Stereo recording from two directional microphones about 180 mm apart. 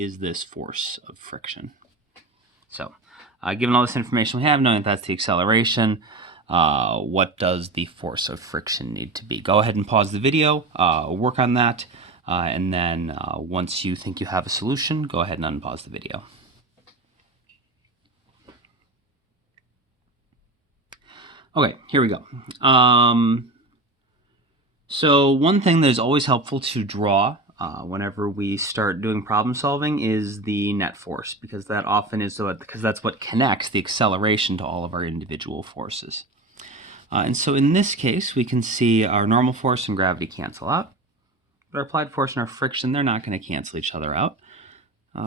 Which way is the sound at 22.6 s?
30° right (ahead or behind).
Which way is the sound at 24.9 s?
30° right (ahead or behind).